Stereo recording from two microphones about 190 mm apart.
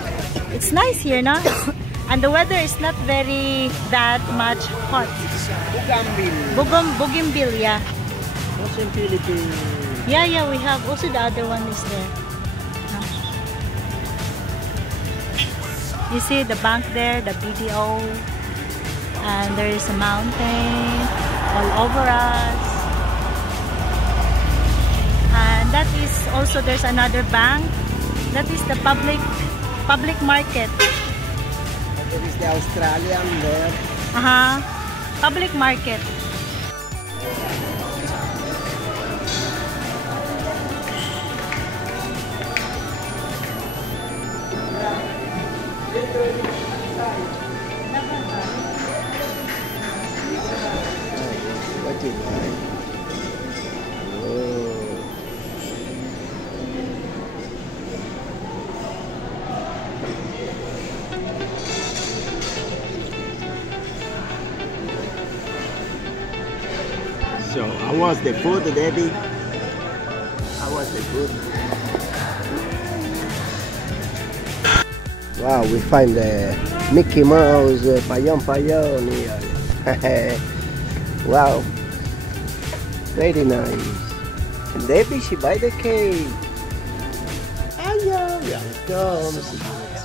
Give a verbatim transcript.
It's nice here, no? And the weather is not very that much hot. Bougainville. Bugum, Bougainville, yeah. Also in Philippines. Yeah, yeah, we have. Also the other one is there. No? You see the bank there, the B D O. And there is a mountain all over us. And that is also, there's another bank. That is the public public market. There is the Australian there. Uh-huh. Public market. So, how was the food, Daddy? How was the food? Wow, we find the Mickey Mouse uh, Payon Payon here. Wow, very nice. And Debbie, she buy the cake. Ayan, here it comes.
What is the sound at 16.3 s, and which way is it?
Speech, 5° left (ahead or behind).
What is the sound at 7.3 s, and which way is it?
Speech, 15° left (ahead or behind).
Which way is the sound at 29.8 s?
Centre (ahead or behind).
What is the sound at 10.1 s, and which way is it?
Speech, centre (ahead or behind).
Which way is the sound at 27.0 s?
5° left (ahead or behind).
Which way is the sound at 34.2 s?
10° left (ahead or behind).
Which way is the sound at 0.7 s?
5° left (ahead or behind).